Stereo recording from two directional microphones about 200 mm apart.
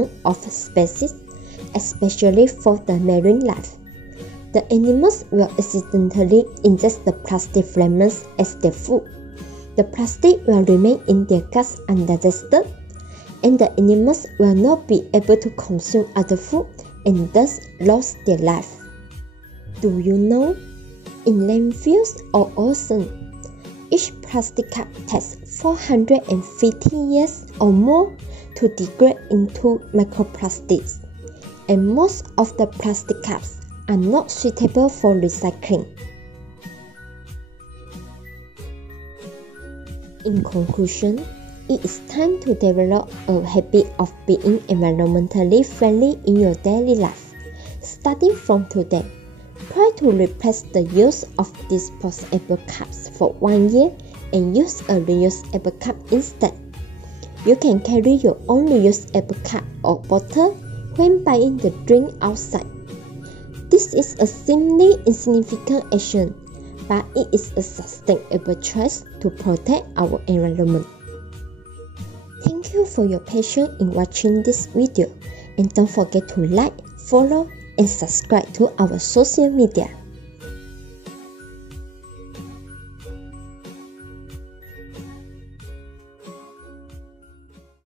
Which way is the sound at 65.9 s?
45° right (ahead or behind).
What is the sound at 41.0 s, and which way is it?
Speech, 50° right (ahead or behind).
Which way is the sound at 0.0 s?
40° right (ahead or behind).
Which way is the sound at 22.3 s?
35° right (ahead or behind).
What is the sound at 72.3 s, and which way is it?
Speech, 40° right (ahead or behind).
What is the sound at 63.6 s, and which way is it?
Speech, 45° right (ahead or behind).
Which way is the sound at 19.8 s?
40° right (ahead or behind).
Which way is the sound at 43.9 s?
45° right (ahead or behind).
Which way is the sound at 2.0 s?
40° right (ahead or behind).